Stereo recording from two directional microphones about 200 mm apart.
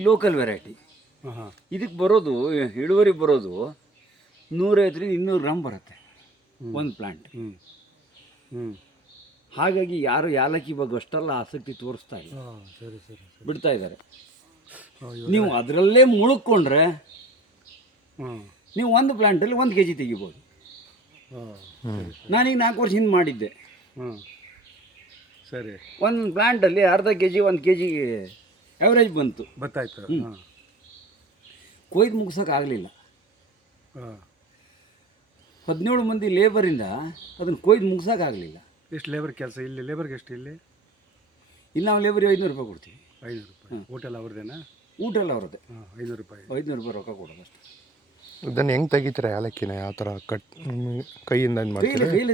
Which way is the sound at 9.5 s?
20° left (ahead or behind).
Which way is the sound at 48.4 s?
10° left (ahead or behind).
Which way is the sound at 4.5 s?
Centre (ahead or behind).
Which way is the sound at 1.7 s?
5° left (ahead or behind).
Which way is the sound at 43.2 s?
5° right (ahead or behind).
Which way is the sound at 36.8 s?
45° left (ahead or behind).